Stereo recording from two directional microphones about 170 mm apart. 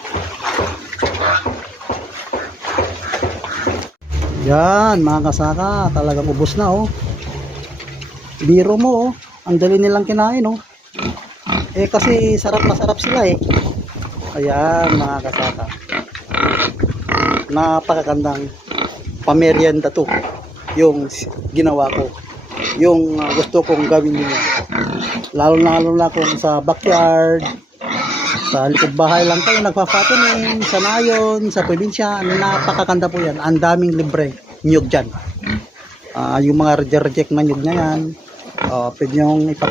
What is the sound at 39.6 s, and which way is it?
Speech, 20° right (ahead or behind).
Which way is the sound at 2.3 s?
55° left (ahead or behind).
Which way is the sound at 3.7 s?
65° left (ahead or behind).